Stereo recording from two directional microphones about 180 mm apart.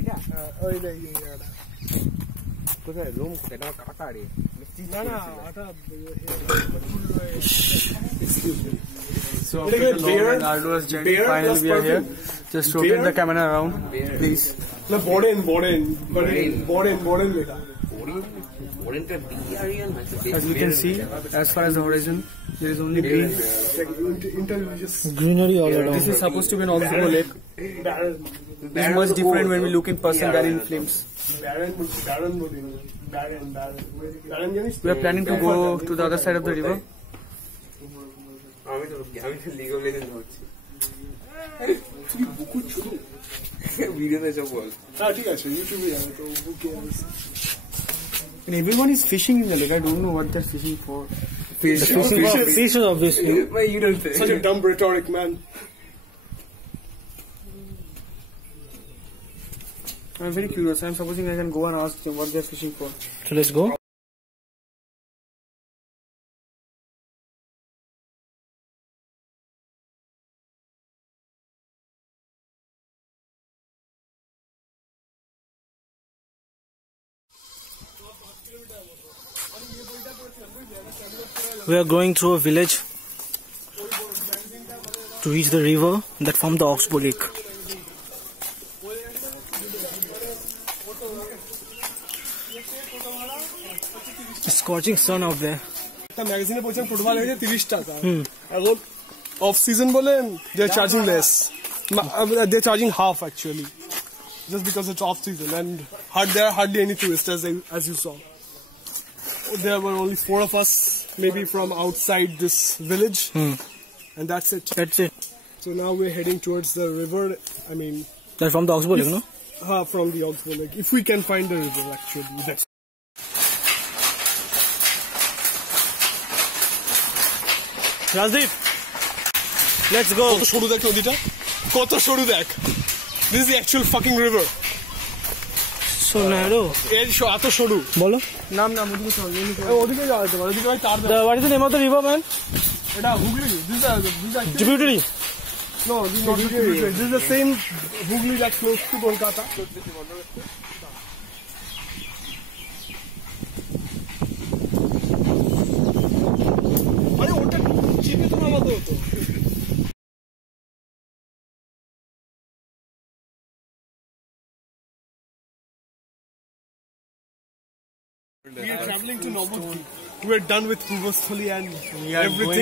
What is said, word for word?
ওই যে এটা কোথায় রুম কোথায় না কাটা রে না না আটা So after long and arduous journey, finally we are here. Just rotate the camera around, please. No, Borden, Borden, Borden, Borden, Borden. Borden ka B area. As you can see, as far as the horizon, there is only green. Greenery all around. This is supposed to be an oxbow lake. It's much different when we look in person than in films. We are planning to go to the other side of the river. আমি তো আমি তো league of legends হচ্ছে তুই বুকু ছোট ভিডিওতে সব বল হ্যাঁ ঠিক আছে ইউটিউবে যাবে তো বুকে and everyone is fishing in the lake. I don't know what they're fishing for. Fish, fish, fish, fish obviously. Why you don't think? Such a dumb rhetoric, man. I'm very curious. I'm supposing I can go and ask them what they're fishing for. So let's go. We are going through a village to reach the river that formed the Oxbow Lake. It's scorching sun out there. The magazine is football is thirty taka. Hmm. Off season bole they are charging less. They are charging half actually, just because it's off season and there are hardly any tourists as as you saw. There were only four of us, maybe from outside this village, hmm. and that's it. That's it. So now we're heading towards the river. I mean, that's from the Oxbow Lake, no? Uh, from the Oxbow Lake. If we can find the river, actually, that's. Rajdeep, let's go. Koto shoru dekh nodita. Koto shoru dekh. This is the actual fucking river. So narrow. Hey, show ato shoru. Bolo. Naam naam odike chalo. Hey, odike jaao to. Odike bhai tar da. What is the name of the river, man? Eta Hooghly. This is this is tributary. No, this is not tributary. This is the same Hooghly that flows to Kolkata. Are ota chipe to namado to. We are traveling to Navadvip. We are done with Purvasthali and yeah, everything.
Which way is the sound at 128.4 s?
20° left (ahead or behind).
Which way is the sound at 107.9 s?
10° right (ahead or behind).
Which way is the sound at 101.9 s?
15° left (ahead or behind).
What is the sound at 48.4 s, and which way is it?
Speech, 45° left (ahead or behind).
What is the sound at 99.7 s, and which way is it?
Speech, 5° right (ahead or behind).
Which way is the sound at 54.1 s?
60° right (ahead or behind).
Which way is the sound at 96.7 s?
50° left (ahead or behind).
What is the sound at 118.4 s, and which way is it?
A man's voice, 10° right (ahead or behind).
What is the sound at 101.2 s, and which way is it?
Bird, centre (ahead or behind).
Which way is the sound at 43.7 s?
50° left (ahead or behind).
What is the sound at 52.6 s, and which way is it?
Speech, 25° right (ahead or behind).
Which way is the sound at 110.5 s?
55° right (ahead or behind).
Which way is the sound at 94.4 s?
Centre (ahead or behind).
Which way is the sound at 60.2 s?
15° left (ahead or behind).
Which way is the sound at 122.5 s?
40° left (ahead or behind).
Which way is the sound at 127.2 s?
25° left (ahead or behind).